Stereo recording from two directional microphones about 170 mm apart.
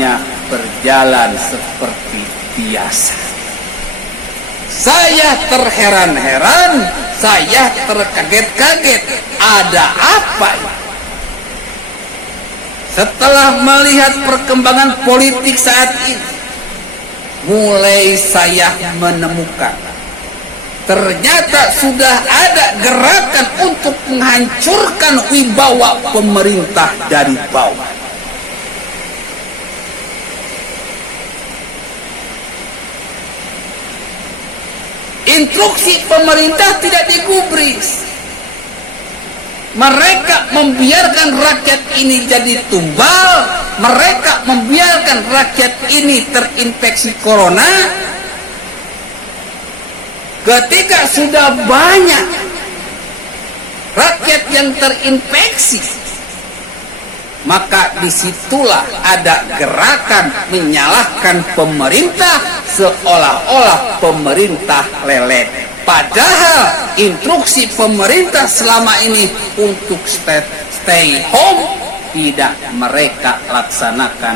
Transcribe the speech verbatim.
berjalan seperti biasa. Saya terheran-heran, saya terkaget-kaget. Ada apa ini? Setelah melihat perkembangan politik saat ini, mulai saya menemukan ternyata sudah ada gerakan untuk menghancurkan wibawa pemerintah dari bawah. Instruksi pemerintah tidak digubris. Mereka membiarkan rakyat ini jadi tumbal. Mereka membiarkan rakyat ini terinfeksi corona. Ketika sudah banyak rakyat yang terinfeksi, maka disitulah ada gerakan menyalahkan pemerintah, seolah-olah pemerintah lelet. Padahal instruksi pemerintah selama ini untuk stay, stay home tidak mereka laksanakan.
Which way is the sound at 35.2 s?
20° right (ahead or behind).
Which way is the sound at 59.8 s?
15° right (ahead or behind).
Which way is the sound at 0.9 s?
20° right (ahead or behind).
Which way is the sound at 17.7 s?
20° right (ahead or behind).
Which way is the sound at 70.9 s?
15° right (ahead or behind).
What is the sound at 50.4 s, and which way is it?
Speech, 15° right (ahead or behind).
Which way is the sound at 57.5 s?
15° right (ahead or behind).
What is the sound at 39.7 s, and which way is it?
Speech, 15° right (ahead or behind).